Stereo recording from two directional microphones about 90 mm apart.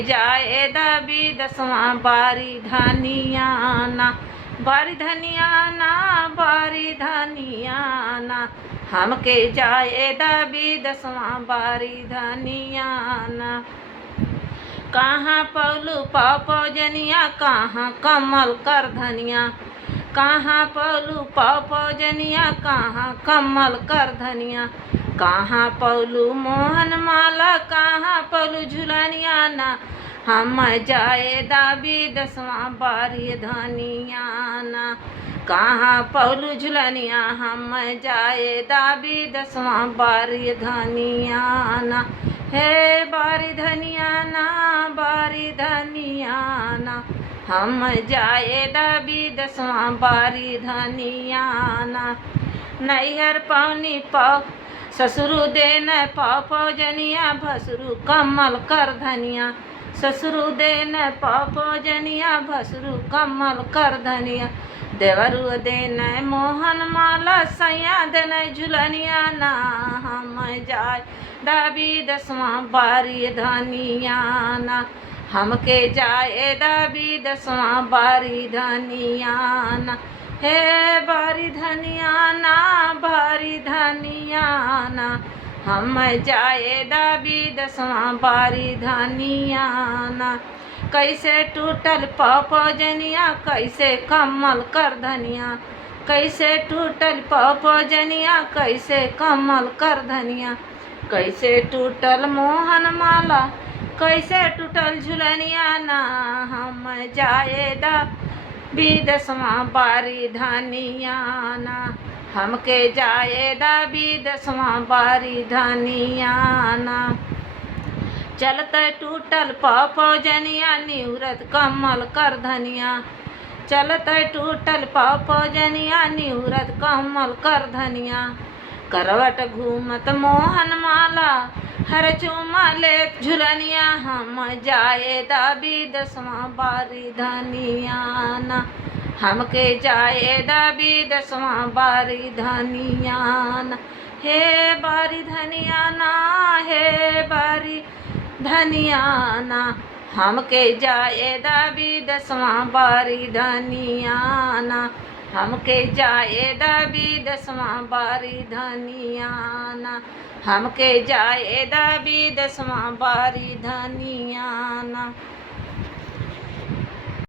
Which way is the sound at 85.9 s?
35° left (ahead or behind).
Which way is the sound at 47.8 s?
35° left (ahead or behind).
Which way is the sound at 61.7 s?
35° left (ahead or behind).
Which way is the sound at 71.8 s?
30° left (ahead or behind).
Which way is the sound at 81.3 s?
45° left (ahead or behind).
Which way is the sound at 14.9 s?
25° left (ahead or behind).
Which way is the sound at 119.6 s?
30° left (ahead or behind).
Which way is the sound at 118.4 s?
30° left (ahead or behind).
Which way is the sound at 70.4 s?
30° left (ahead or behind).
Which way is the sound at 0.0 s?
20° left (ahead or behind).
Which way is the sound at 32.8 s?
30° left (ahead or behind).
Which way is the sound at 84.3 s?
25° left (ahead or behind).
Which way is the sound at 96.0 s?
30° left (ahead or behind).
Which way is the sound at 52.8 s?
35° left (ahead or behind).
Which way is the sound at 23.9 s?
25° left (ahead or behind).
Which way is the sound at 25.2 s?
25° left (ahead or behind).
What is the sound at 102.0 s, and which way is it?
A woman's voice, 30° left (ahead or behind).